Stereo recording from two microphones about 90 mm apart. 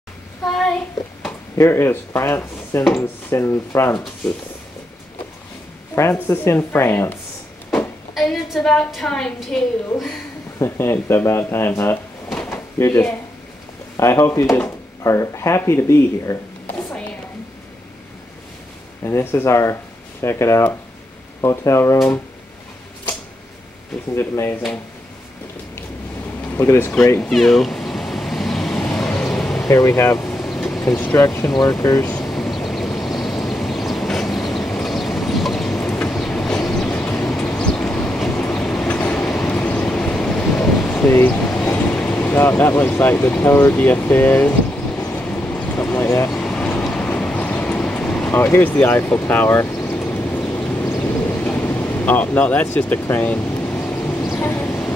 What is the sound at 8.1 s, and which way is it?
A woman's voice, centre (ahead or behind).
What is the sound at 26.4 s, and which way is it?
Vehicle, 20° left (ahead or behind).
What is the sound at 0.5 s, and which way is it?
Child singing, 5° left (ahead or behind).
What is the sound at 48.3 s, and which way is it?
Speech, 25° left (ahead or behind).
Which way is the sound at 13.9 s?
30° left (ahead or behind).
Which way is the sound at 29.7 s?
35° left (ahead or behind).